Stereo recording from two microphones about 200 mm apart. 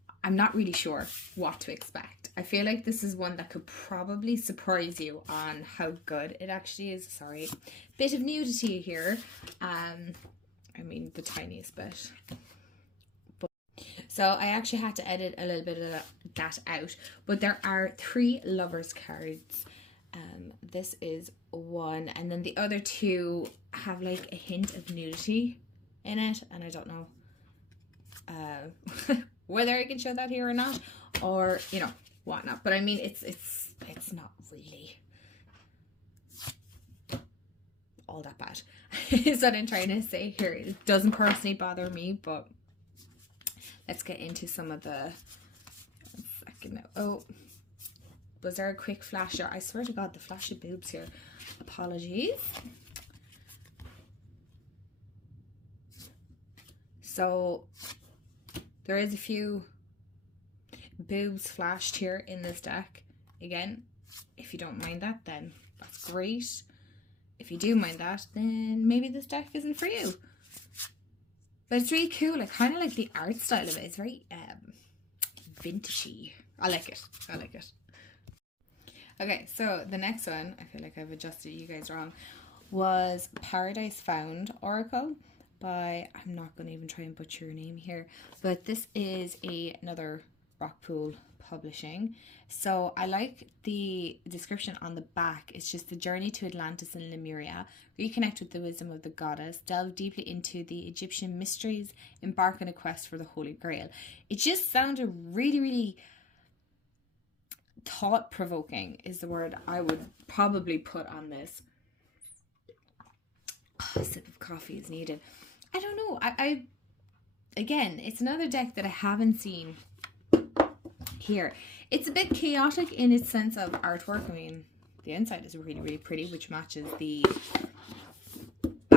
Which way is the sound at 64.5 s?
40° left (ahead or behind).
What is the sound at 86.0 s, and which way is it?
Speech, 35° left (ahead or behind).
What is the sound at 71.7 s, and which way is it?
Speech, 40° left (ahead or behind).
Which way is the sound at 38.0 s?
40° left (ahead or behind).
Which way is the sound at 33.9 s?
30° left (ahead or behind).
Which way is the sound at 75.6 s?
40° left (ahead or behind).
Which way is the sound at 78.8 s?
35° left (ahead or behind).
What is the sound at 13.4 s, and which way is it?
Speech, 30° left (ahead or behind).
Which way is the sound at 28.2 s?
35° left (ahead or behind).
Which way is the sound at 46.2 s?
40° left (ahead or behind).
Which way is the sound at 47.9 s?
45° left (ahead or behind).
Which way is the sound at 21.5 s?
30° left (ahead or behind).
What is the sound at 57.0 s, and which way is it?
Speech, 40° left (ahead or behind).